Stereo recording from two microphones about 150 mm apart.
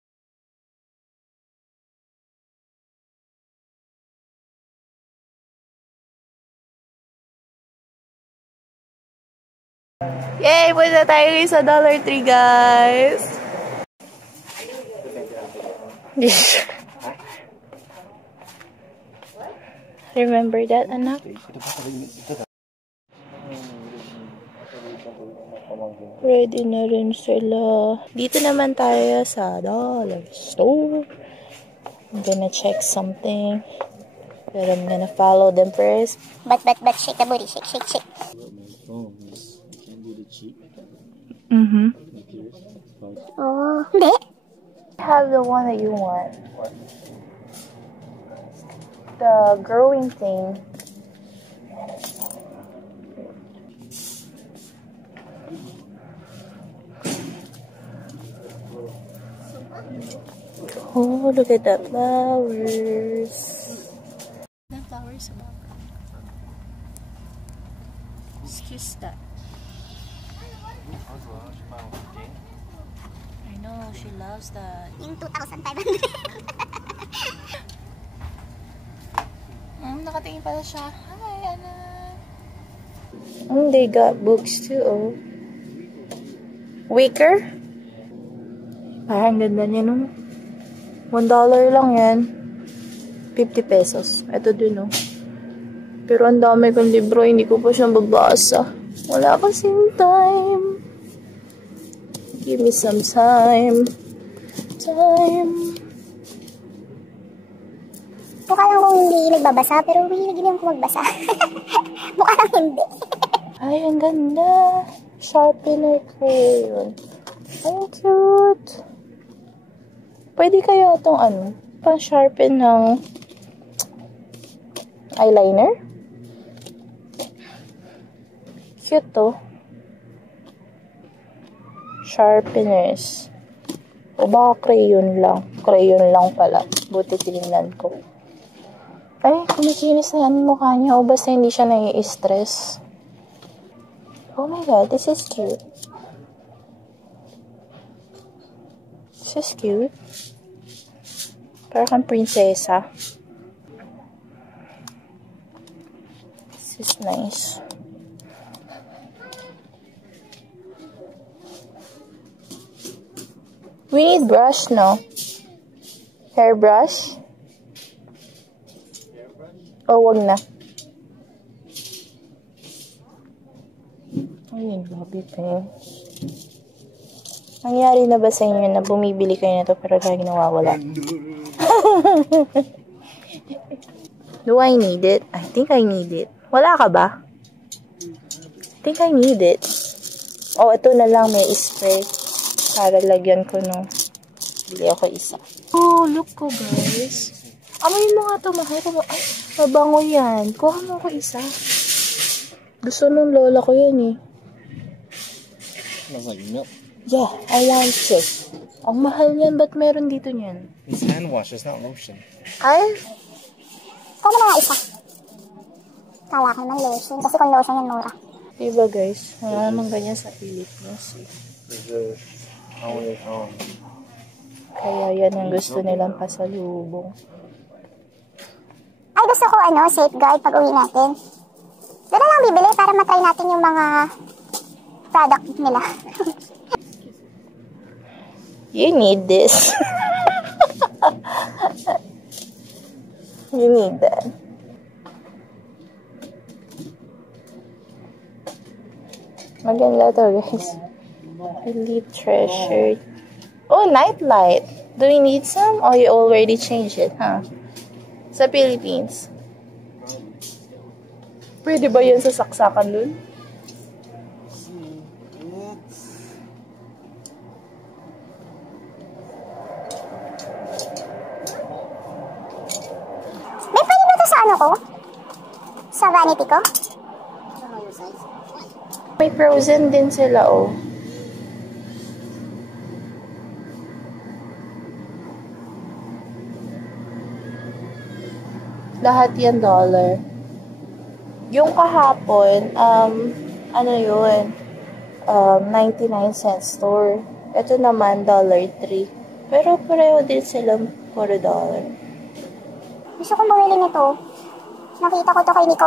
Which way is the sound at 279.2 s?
5° right (ahead or behind).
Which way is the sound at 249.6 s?
20° left (ahead or behind).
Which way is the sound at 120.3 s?
10° left (ahead or behind).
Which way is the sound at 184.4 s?
20° left (ahead or behind).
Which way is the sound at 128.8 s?
15° left (ahead or behind).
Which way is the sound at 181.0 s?
40° left (ahead or behind).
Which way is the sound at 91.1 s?
10° left (ahead or behind).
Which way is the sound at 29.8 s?
50° left (ahead or behind).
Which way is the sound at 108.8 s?
Centre (ahead or behind).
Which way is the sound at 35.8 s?
15° left (ahead or behind).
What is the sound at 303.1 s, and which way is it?
A woman's voice, centre (ahead or behind).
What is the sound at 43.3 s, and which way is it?
A child's voice, 40° right (ahead or behind).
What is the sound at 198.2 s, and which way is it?
Speech, 25° left (ahead or behind).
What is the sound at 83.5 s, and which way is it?
A woman's voice, 15° left (ahead or behind).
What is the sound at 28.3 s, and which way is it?
Speech, 30° left (ahead or behind).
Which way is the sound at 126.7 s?
85° left.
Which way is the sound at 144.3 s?
25° left (ahead or behind).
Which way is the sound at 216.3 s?
25° left (ahead or behind).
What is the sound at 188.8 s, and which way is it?
Speech, 15° left (ahead or behind).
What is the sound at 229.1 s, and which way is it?
A woman's voice, 10° right (ahead or behind).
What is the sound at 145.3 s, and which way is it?
Speech, 10° left (ahead or behind).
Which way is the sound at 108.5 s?
15° left (ahead or behind).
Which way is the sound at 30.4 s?
70° left (ahead or behind).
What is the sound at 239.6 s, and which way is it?
Sneeze, 10° left (ahead or behind).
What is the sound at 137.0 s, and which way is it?
A woman's voice, 15° left (ahead or behind).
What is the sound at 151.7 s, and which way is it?
A woman's voice, centre (ahead or behind).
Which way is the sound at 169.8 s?
25° right (ahead or behind).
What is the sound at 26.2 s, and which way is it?
Speech, 45° left (ahead or behind).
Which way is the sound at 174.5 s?
25° right (ahead or behind).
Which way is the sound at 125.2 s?
20° left (ahead or behind).